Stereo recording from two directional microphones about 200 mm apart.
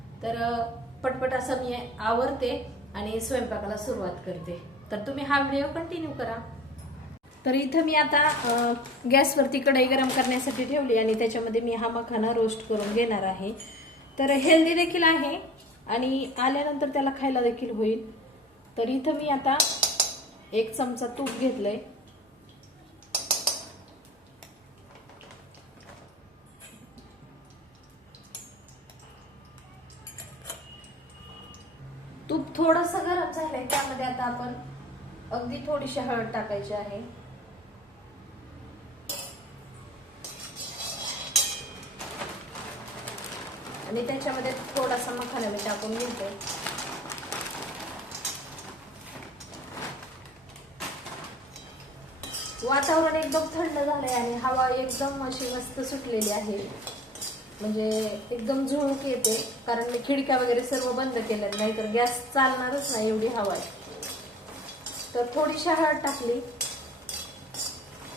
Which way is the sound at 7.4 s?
55° left (ahead or behind).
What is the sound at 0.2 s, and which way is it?
A woman's voice, centre (ahead or behind).